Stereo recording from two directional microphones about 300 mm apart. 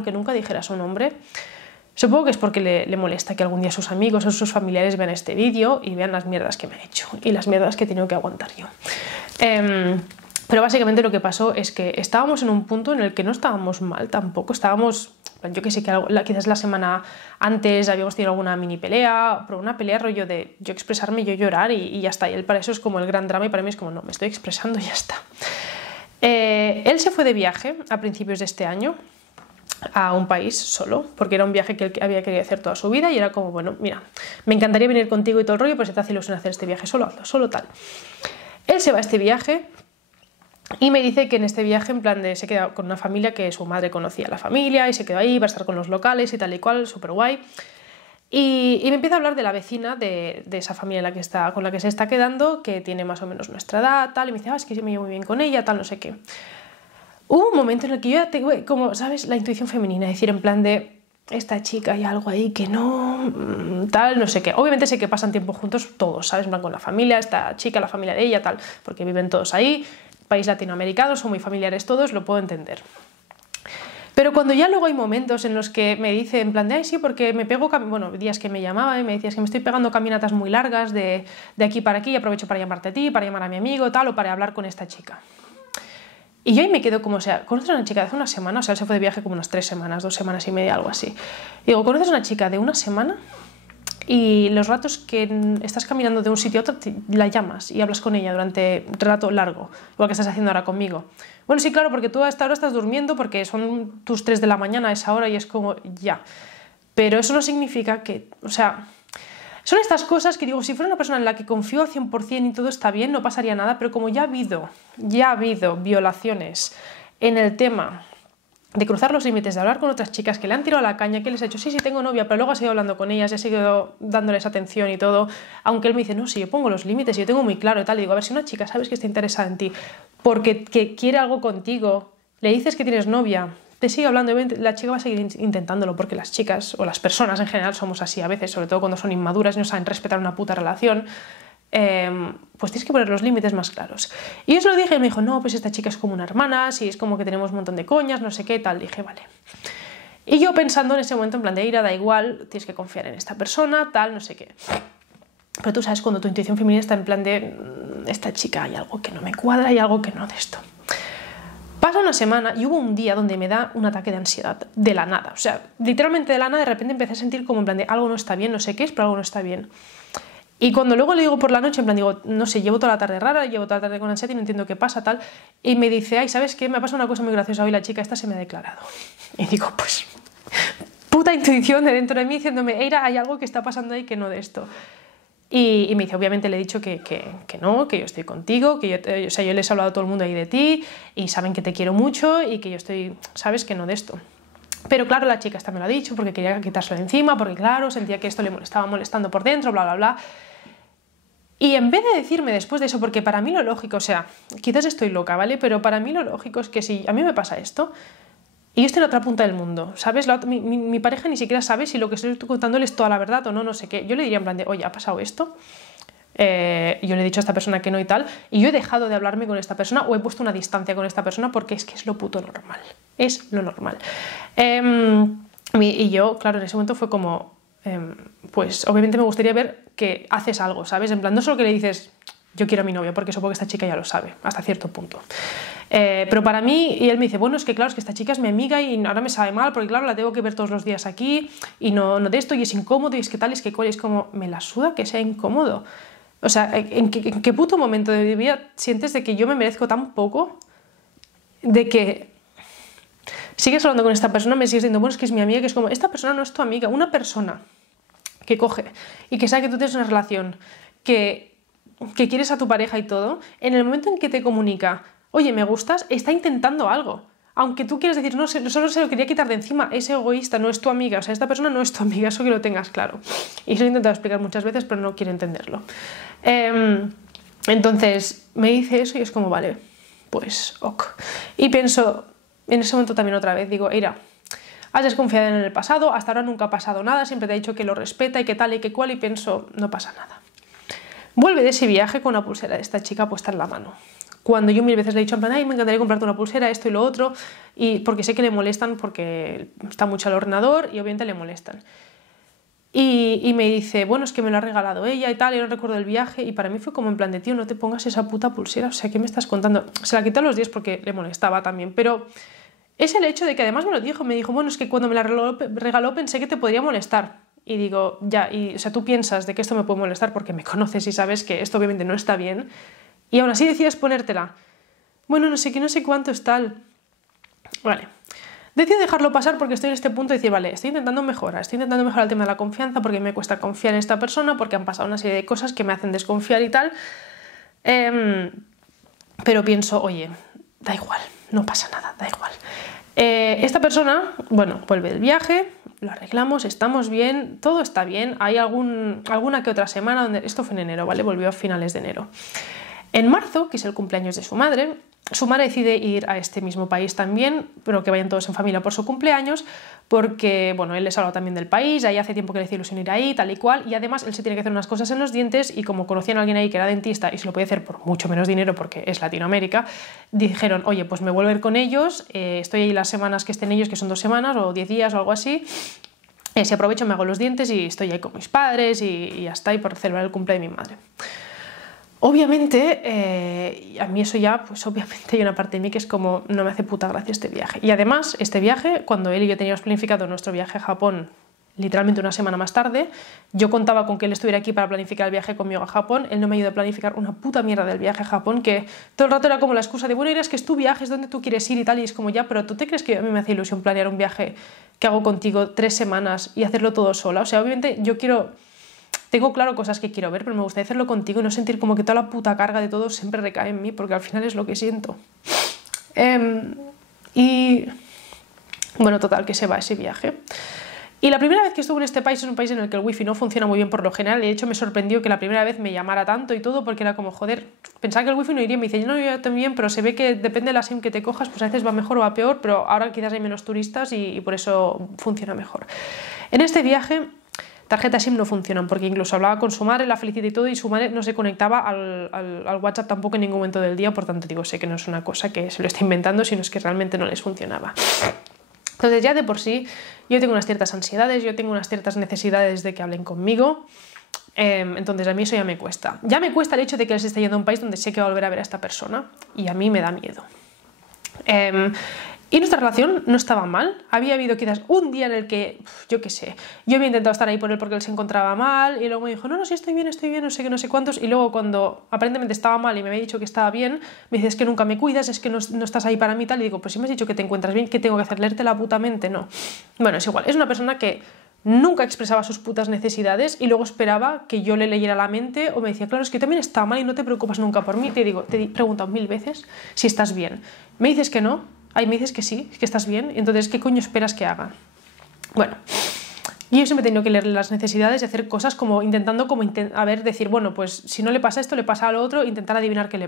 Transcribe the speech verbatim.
que nunca dijera su nombre. Supongo que es porque le, le molesta que algún día sus amigos o sus familiares vean este vídeo y vean las mierdas que me ha hecho y las mierdas que he tenido que aguantar yo. Eh, pero básicamente lo que pasó es que estábamos en un punto en el que no estábamos mal tampoco, estábamos... Yo que sé que algo, quizás la semana antes habíamos tenido alguna mini pelea, pero una pelea rollo de yo expresarme, yo llorar y, y ya está. Y él para eso es como el gran drama y para mí es como no, me estoy expresando y ya está. Eh, él se fue de viaje a principios de este año a un país solo, porque era un viaje que él había querido hacer toda su vida y era como, bueno, mira, me encantaría venir contigo y todo el rollo, pero si te hace ilusión hacer este viaje solo, hazlo, solo tal. Él se va a este viaje y me dice que en este viaje, en plan de, se queda con una familia que su madre conocía a la familia y se quedó ahí, va a estar con los locales y tal y cual, súper guay. Y, y me empieza a hablar de la vecina de, de esa familia en la que está, con la que se está quedando, que tiene más o menos nuestra edad, tal, y me dice, ah, es que yo me llevo muy bien con ella, tal, no sé qué. Hubo un momento en el que yo ya tengo, como, ¿sabes? La intuición femenina, es decir, en plan de, esta chica hay algo ahí que no, tal, no sé qué. Obviamente sé que pasan tiempo juntos todos, ¿sabes? En plan con la familia, esta chica, la familia de ella, tal, porque viven todos ahí. País latinoamericano, son muy familiares todos, lo puedo entender. Pero cuando ya luego hay momentos en los que me dice en plan de, ay sí, porque me pego, bueno, días que me llamaba y me decías que me estoy pegando caminatas muy largas de, de aquí para aquí y aprovecho para llamarte a ti, para llamar a mi amigo, tal, o para hablar con esta chica. Y yo ahí me quedo como, o sea, ¿conoces a una chica de hace una semana? O sea, él se fue de viaje como unas tres semanas, dos semanas y media, algo así. Digo, ¿conoces a una chica de una semana? Y los ratos que estás caminando de un sitio a otro la llamas y hablas con ella durante un rato largo, igual que estás haciendo ahora conmigo. Bueno, sí, claro, porque tú a esta hora estás durmiendo porque son tus tres de la mañana a esa hora y es como, ya. Pero eso no significa que, o sea, son estas cosas que digo, si fuera una persona en la que confío al cien por cien y todo está bien, no pasaría nada, pero como ya ha habido, ya ha habido violaciones en el tema de cruzar los límites, de hablar con otras chicas que le han tirado a la caña, que les ha dicho, sí, sí, tengo novia, pero luego ha seguido hablando con ellas, he seguido dándoles atención y todo, aunque él me dice, no, si yo pongo los límites, yo tengo muy claro y tal, y digo, a ver, si una chica sabes que está interesada en ti, porque que quiere algo contigo, le dices que tienes novia, te sigue hablando, la chica va a seguir intentándolo, porque las chicas, o las personas en general, somos así a veces, sobre todo cuando son inmaduras y no saben respetar una puta relación, Eh, pues tienes que poner los límites más claros. Y yo se lo dije y me dijo, no, pues esta chica es como una hermana, si es como que tenemos un montón de coñas, no sé qué, tal. Dije, vale. Y yo pensando en ese momento en plan de ira, da igual, tienes que confiar en esta persona, tal, no sé qué. Pero tú sabes cuando tu intuición femenina está en plan de, esta chica hay algo que no me cuadra, hay algo que no de esto. Pasa una semana y hubo un día donde me da un ataque de ansiedad, de la nada. O sea, literalmente de la nada, de repente empecé a sentir como en plan de, algo no está bien, no sé qué es, pero algo no está bien. Y cuando luego le digo por la noche, en plan digo, no sé, llevo toda la tarde rara, llevo toda la tarde con ansiedad y no entiendo qué pasa, tal. Y me dice, ay, ¿sabes qué? Me ha pasado una cosa muy graciosa hoy, la chica esta se me ha declarado. Y digo, pues, puta intuición de dentro de mí diciéndome, Eira, hay algo que está pasando ahí que no de esto. Y, y me dice, obviamente le he dicho que, que, que no, que yo estoy contigo, que yo, o sea, yo les he hablado a todo el mundo ahí de ti y saben que te quiero mucho y que yo estoy, sabes, que no de esto. Pero claro, la chica esta me lo ha dicho porque quería quitárselo de encima, porque claro, sentía que esto le estaba molestando por dentro, bla, bla, bla. Y en vez de decirme después de eso, porque para mí lo lógico, o sea, quizás estoy loca, ¿vale? Pero para mí lo lógico es que si a mí me pasa esto, y yo estoy en la otra punta del mundo, ¿sabes? La, mi, mi, mi pareja ni siquiera sabe si lo que estoy contándole es toda la verdad o no, no sé qué. Yo le diría en plan de, oye, ¿ha pasado esto? Eh, yo le he dicho a esta persona que no y tal, y yo he dejado de hablarme con esta persona o he puesto una distancia con esta persona porque es que es lo puto normal. Es lo normal. Eh, y yo, claro, en ese momento fue como... Eh, pues obviamente me gustaría ver que haces algo, ¿sabes? En plan, no solo que le dices yo quiero a mi novia, porque supongo que esta chica ya lo sabe, hasta cierto punto. Eh, pero para mí, y él me dice, bueno, es que claro, es que esta chica es mi amiga y ahora me sabe mal, porque claro, la tengo que ver todos los días aquí y no, no de esto, y es incómodo, y es que tal, es que cual, es como, me la suda que sea incómodo. O sea, ¿en qué, en qué puto momento de mi vida sientes de que yo me merezco tan poco de que... Sigues hablando con esta persona, me sigues diciendo, bueno, es que es mi amiga, que es como, esta persona no es tu amiga, una persona que coge y que sabe que tú tienes una relación, que, que quieres a tu pareja y todo, en el momento en que te comunica, oye, me gustas, está intentando algo. Aunque tú quieres decir, no, solo se lo quería quitar de encima, es egoísta, no es tu amiga, o sea, esta persona no es tu amiga, eso que lo tengas claro. Y se lo he intentado explicar muchas veces, pero no quiere entenderlo. Eh, entonces, me dice eso y es como, vale, pues ok. Y pienso, en ese momento también otra vez, digo, Eira, has desconfiado en el pasado, hasta ahora nunca ha pasado nada, siempre te ha dicho que lo respeta y que tal y que cual, y pienso, no pasa nada. Vuelve de ese viaje con una pulsera de esta chica puesta en la mano. Cuando yo mil veces le he dicho en plan, ay, me encantaría comprarte una pulsera, esto y lo otro, y porque sé que le molestan porque está mucho al ordenador y obviamente le molestan. Y, y me dice, bueno, es que me lo ha regalado ella y tal, y no recuerdo el viaje, y para mí fue como en plan de, tío, no te pongas esa puta pulsera, o sea, ¿qué me estás contando? Se la quitó a los días porque le molestaba también, pero es el hecho de que además me lo dijo, me dijo, bueno, es que cuando me la regaló, regaló pensé que te podría molestar. Y digo, ya, y, o sea, tú piensas de que esto me puede molestar porque me conoces y sabes que esto obviamente no está bien, y aún así decides ponértela. Bueno, no sé qué, no sé cuánto es tal. Vale. Decido dejarlo pasar porque estoy en este punto de decir, vale, estoy intentando mejorar, estoy intentando mejorar el tema de la confianza porque me cuesta confiar en esta persona, porque han pasado una serie de cosas que me hacen desconfiar y tal. Eh, pero pienso, oye, da igual, no pasa nada, da igual. Eh, esta persona, bueno, vuelve del viaje, lo arreglamos, estamos bien, todo está bien. Hay algún, alguna que otra semana donde... Esto fue en enero, ¿vale? Volvió a finales de enero. En marzo, que es el cumpleaños de su madre, su madre decide ir a este mismo país también, pero que vayan todos en familia por su cumpleaños, porque, bueno, él les habla también del país, ahí hace tiempo que le hace ilusión ir ahí, tal y cual, y además él se tiene que hacer unas cosas en los dientes, y como conocían a alguien ahí que era dentista y se lo podía hacer por mucho menos dinero porque es Latinoamérica, dijeron, oye, pues me vuelvo a ir con ellos, eh, estoy ahí las semanas que estén ellos, que son dos semanas o diez días o algo así, eh, si aprovecho me hago los dientes y estoy ahí con mis padres y, y ya está, y por celebrar el cumple de mi madre. Obviamente, eh, a mí eso ya, pues obviamente hay una parte de mí que es como, no me hace puta gracia este viaje. Y además, este viaje, cuando él y yo teníamos planificado nuestro viaje a Japón, literalmente una semana más tarde, yo contaba con que él estuviera aquí para planificar el viaje conmigo a Japón, él no me ayudó a planificar una puta mierda del viaje a Japón, que todo el rato era como la excusa de, bueno, Eira, es que es tu viaje, es donde tú quieres ir y tal, y es como, ya, pero ¿tú te crees que a mí me hace ilusión planear un viaje que hago contigo tres semanas y hacerlo todo sola? O sea, obviamente yo quiero... Tengo claro cosas que quiero ver, pero me gustaría hacerlo contigo y no sentir como que toda la puta carga de todo siempre recae en mí, porque al final es lo que siento. Eh, y bueno, total, que se va ese viaje. Y la primera vez que estuve en este país es un país en el que el wifi no funciona muy bien por lo general, y de hecho me sorprendió que la primera vez me llamara tanto y todo, porque era como, joder, pensaba que el wifi no iría, me dice, no iría tan bien, pero se ve que depende de la SIM que te cojas, pues a veces va mejor o va peor, pero ahora quizás hay menos turistas y, y por eso funciona mejor. En este viaje... tarjetas SIM no funcionan, porque incluso hablaba con su madre, la felicité y todo, y su madre no se conectaba al, al, al WhatsApp tampoco en ningún momento del día, por tanto digo, sé que no es una cosa que se lo está inventando, sino es que realmente no les funcionaba. Entonces ya de por sí yo tengo unas ciertas ansiedades, yo tengo unas ciertas necesidades de que hablen conmigo, eh, entonces a mí eso ya me cuesta. Ya me cuesta el hecho de que él se esté yendo a un país donde sé que va a volver a ver a esta persona, y a mí me da miedo. Eh, Y nuestra relación no estaba mal, había habido quizás un día en el que, yo qué sé, yo había intentado estar ahí por él porque él se encontraba mal y luego me dijo, no, no, sí, estoy bien, estoy bien, no sé qué, no sé cuántos, y luego cuando aparentemente estaba mal y me había dicho que estaba bien, me dice, es que nunca me cuidas, es que no, no estás ahí para mí tal, y digo, pues si me has dicho que te encuentras bien, ¿qué tengo que hacer? ¿Leerte la puta mente? No. Bueno, es igual, es una persona que nunca expresaba sus putas necesidades y luego esperaba que yo le leyera la mente, o me decía, claro, es que también está mal y no te preocupas nunca por mí, te digo, te he preguntado mil veces si estás bien, me dices que no, ahí me dices que sí, que estás bien, entonces ¿qué coño esperas que haga? Bueno, y yo siempre he tenido que leer las necesidades y hacer cosas como intentando como intent a ver, decir, bueno, pues si no le pasa esto, le pasa a lo otro, intentar adivinar qué le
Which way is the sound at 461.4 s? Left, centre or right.
Centre.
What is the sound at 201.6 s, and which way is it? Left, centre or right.
A woman's voice, centre.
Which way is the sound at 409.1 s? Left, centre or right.
Centre.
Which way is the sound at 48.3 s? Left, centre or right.
Centre.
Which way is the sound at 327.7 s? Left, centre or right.
Centre.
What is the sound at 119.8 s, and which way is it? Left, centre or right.
A woman's voice, centre.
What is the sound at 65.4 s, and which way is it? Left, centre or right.
A woman's voice, left.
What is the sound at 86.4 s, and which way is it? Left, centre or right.
A woman's voice, centre.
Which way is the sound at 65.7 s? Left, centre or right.
Centre.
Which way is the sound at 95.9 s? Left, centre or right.
Centre.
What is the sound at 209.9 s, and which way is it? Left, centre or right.
A woman's voice, centre.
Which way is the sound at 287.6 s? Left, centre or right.
Centre.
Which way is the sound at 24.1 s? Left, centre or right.
Centre.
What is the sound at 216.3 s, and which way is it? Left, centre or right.
Speech, centre.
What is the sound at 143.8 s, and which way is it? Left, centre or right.
Speech, centre.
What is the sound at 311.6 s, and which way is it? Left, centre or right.
Speech, centre.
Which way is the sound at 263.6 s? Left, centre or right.
Centre.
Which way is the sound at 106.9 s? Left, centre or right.
Centre.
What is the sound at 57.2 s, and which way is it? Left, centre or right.
A woman's voice, left.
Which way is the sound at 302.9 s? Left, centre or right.
Centre.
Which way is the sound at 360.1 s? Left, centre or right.
Centre.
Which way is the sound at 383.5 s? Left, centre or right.
Centre.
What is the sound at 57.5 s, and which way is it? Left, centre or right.
Speech, centre.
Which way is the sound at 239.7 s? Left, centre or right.
Centre.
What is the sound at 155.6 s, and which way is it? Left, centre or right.
A woman's voice, centre.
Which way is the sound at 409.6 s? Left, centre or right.
Centre.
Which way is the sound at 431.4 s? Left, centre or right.
Centre.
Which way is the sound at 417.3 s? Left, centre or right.
Centre.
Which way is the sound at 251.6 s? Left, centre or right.
Centre.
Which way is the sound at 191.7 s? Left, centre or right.
Centre.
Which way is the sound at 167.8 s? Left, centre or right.
Centre.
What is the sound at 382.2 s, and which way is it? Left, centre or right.
Speech, centre.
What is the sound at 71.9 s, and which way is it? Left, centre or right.
A woman's voice, centre.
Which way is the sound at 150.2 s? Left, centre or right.
Centre.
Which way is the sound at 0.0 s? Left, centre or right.
Centre.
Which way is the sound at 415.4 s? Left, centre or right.
Centre.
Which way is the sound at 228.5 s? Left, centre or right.
Centre.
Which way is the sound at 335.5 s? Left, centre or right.
Centre.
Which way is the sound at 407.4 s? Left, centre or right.
Centre.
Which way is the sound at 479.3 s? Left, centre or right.
Centre.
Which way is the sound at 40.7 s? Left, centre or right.
Centre.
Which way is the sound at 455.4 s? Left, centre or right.
Centre.